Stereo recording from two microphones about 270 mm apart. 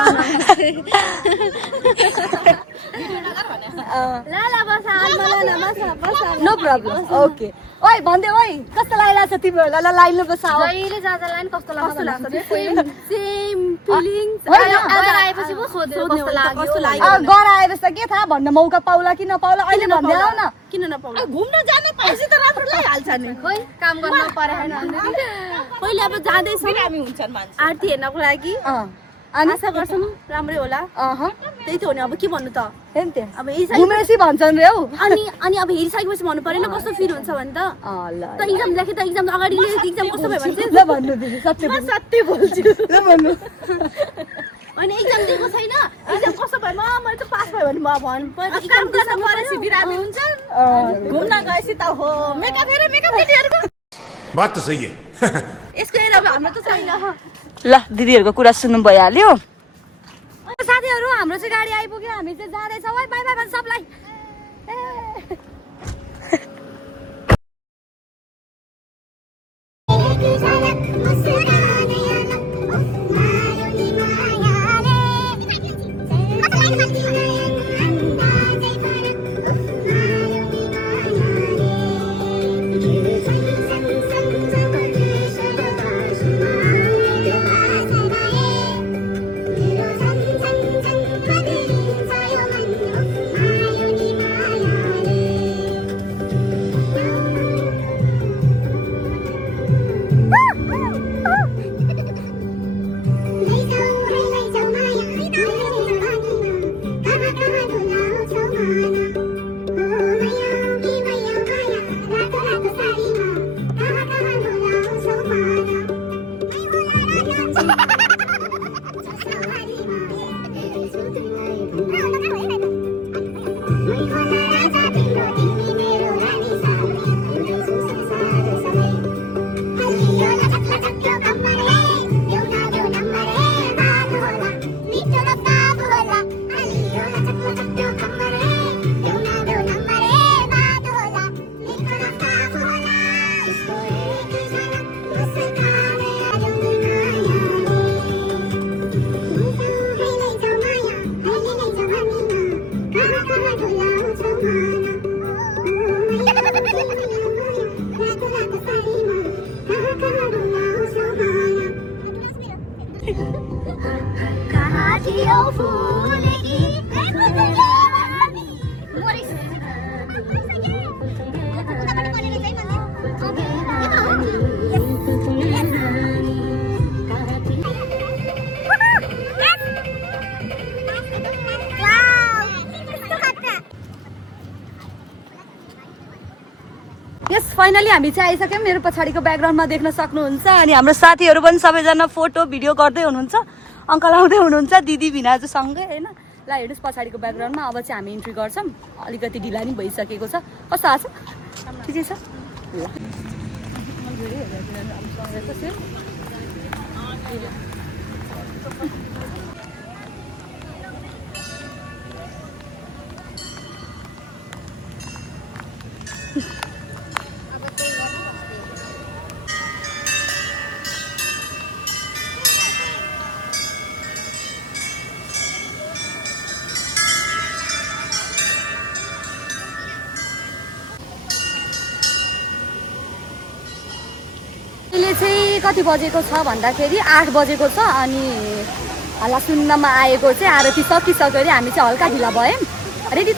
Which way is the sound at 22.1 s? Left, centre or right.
Centre.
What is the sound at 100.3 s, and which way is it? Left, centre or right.
Music, centre.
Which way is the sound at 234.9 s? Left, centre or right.
Centre.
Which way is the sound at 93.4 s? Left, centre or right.
Centre.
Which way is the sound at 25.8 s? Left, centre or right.
Centre.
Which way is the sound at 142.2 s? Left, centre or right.
Left.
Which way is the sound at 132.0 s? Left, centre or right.
Left.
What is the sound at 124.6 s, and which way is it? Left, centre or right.
Music, left.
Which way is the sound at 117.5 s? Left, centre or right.
Right.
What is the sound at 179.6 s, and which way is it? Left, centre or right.
Music, right.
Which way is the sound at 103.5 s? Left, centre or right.
Left.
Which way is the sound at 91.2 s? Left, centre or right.
Centre.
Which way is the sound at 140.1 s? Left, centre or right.
Centre.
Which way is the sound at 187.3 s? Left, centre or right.
Centre.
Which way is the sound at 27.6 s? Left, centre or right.
Centre.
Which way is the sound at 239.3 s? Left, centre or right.
Centre.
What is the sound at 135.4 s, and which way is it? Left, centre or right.
Music, centre.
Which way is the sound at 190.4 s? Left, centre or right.
Right.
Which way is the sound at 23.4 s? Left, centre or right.
Centre.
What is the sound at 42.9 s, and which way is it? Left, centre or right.
Speech, left.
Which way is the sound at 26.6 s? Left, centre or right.
Right.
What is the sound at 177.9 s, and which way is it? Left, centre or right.
Music, right.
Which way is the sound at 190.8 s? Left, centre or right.
Centre.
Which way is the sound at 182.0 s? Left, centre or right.
Centre.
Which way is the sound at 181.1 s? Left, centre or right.
Right.